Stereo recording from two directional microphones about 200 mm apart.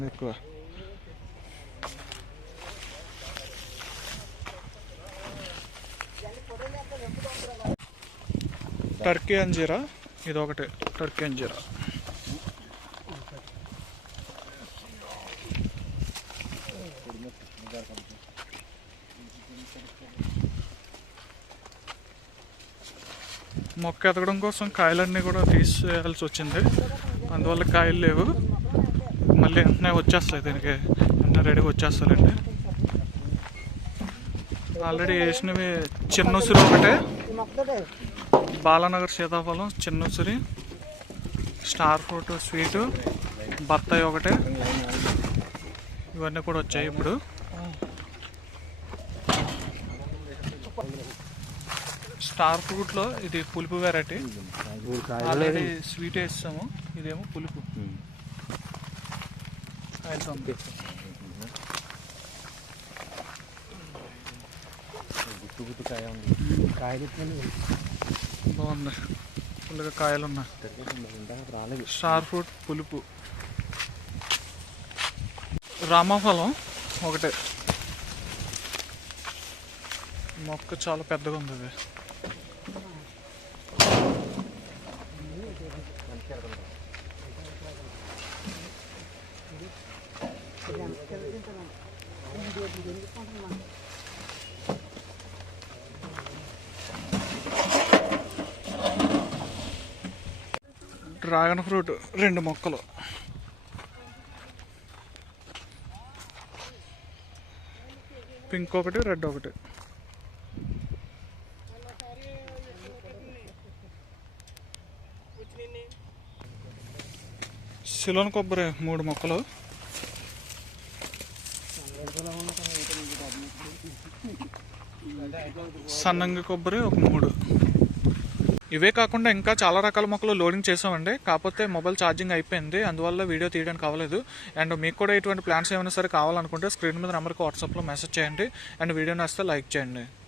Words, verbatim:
Ecco qua. Turkey అంజీరా, ఇది ఒకటి టర్కీ అంజీరా. మొక్క ఎదగడం కోసం కాయలన్నీ కూడా తీసేయాల్సి వచ్చింది, అందువల్ల కాయలు లేవు. మళ్ళీ వెంటనే వచ్చేస్తాయి, దీనికి వెంటనే రెడీగా వచ్చేస్తారండి. ఆల్రెడీ వేసినవి చిన్న ఉసిరి ఒకటే, బాలానగర్ సీతాఫలం, చిన్న ఉసిరి, స్టార్ ఫ్రూట్ స్వీటు, బత్తాయి ఒకటే, ఇవన్నీ కూడా వచ్చాయి ఇప్పుడు. స్టార్ ఫ్రూట్లో ఇది పులుపు వెరైటీ, ఆల్రెడీ స్వీట్ వేస్తాము, ఇదేమో పులుపు. బాగుంది, ఫుల్గా కాయలు ఉన్నాయి. స్టార్ ఫ్రూట్ పులుపు. రామఫలం ఒకటే, మొక్క చాలా పెద్దగా ఉంది. అది డ్రాగన్ ఫ్రూట్ రెండు మొక్కలు. పింక్ ఒకటి, రెడ్ ఒకటి. సిలోన్ కొబ్బరి మూడు మొక్కలు. సన్నంగి కొబ్బరి ఒక మూడు. ఇవే కాకుండా ఇంకా చాలా రకాల మొక్కలు లోడింగ్ చేసామండి, కాకపోతే మొబైల్ ఛార్జింగ్ అయిపోయింది, అందువల్ల వీడియో తీయడానికి కావలేదు. అండ్ మీకు కూడా ఇటువంటి ప్లాన్స్ ఏమైనా సరే కావాలనుకుంటే స్క్రీన్ మీద నెంబర్కి వాట్సాప్లో మెసేజ్ చేయండి. అండ్ వీడియో నచ్చితే లైక్ చేయండి.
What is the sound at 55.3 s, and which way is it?
Speech, 5° left (ahead or behind).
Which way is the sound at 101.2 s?
5° left (ahead or behind).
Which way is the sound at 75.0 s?
Centre (ahead or behind).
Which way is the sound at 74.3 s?
30° right (ahead or behind).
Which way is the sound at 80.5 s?
Centre (ahead or behind).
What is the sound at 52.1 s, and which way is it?
Speech, 5° left (ahead or behind).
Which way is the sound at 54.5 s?
10° right (ahead or behind).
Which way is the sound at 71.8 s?
10° left (ahead or behind).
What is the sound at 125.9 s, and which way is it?
Speech, centre (ahead or behind).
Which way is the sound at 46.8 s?
5° right (ahead or behind).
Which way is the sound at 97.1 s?
20° right (ahead or behind).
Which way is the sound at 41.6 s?
5° right (ahead or behind).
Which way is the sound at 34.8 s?
5° right (ahead or behind).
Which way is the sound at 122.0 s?
30° right (ahead or behind).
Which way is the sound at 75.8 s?
Centre (ahead or behind).